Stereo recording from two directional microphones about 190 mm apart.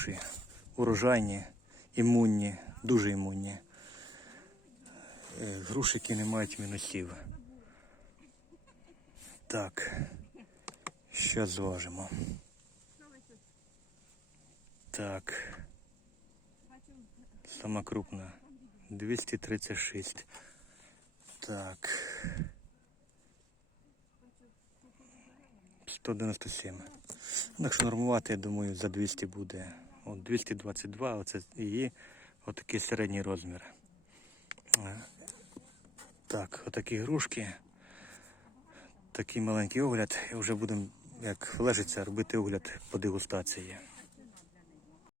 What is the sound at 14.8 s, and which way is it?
Speech, 10° right (ahead or behind).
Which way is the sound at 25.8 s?
10° right (ahead or behind).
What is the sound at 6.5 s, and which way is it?
Speech, centre (ahead or behind).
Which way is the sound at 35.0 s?
25° right (ahead or behind).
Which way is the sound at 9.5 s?
15° right (ahead or behind).